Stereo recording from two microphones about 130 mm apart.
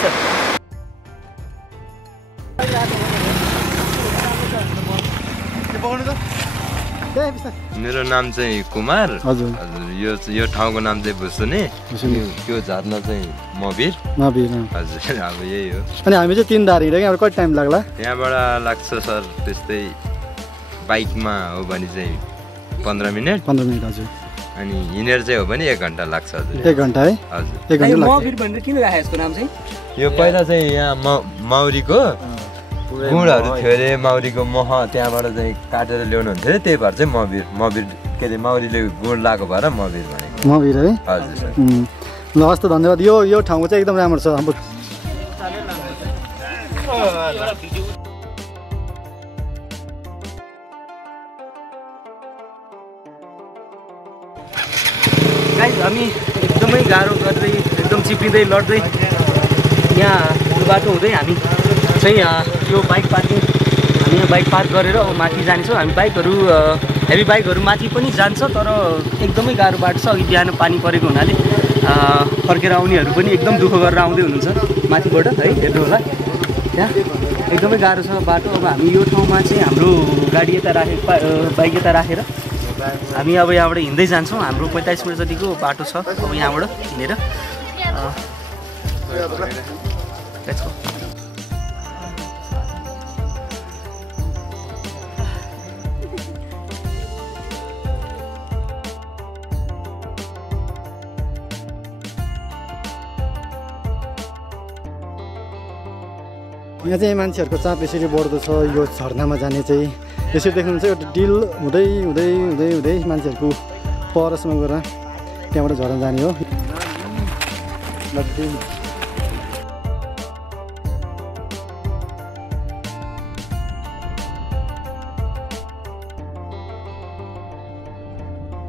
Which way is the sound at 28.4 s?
30° right (ahead or behind).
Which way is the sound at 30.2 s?
30° left (ahead or behind).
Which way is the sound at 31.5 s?
40° left (ahead or behind).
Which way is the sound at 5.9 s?
Centre (ahead or behind).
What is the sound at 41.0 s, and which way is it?
Speech, 15° left (ahead or behind).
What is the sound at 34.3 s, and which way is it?
Speech, 15° left (ahead or behind).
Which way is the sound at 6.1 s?
5° right (ahead or behind).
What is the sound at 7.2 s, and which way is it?
Speech, 5° left (ahead or behind).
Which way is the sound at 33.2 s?
Centre (ahead or behind).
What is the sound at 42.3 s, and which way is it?
Speech, 5° left (ahead or behind).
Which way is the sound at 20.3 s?
5° right (ahead or behind).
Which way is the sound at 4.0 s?
20° right (ahead or behind).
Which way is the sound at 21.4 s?
5° right (ahead or behind).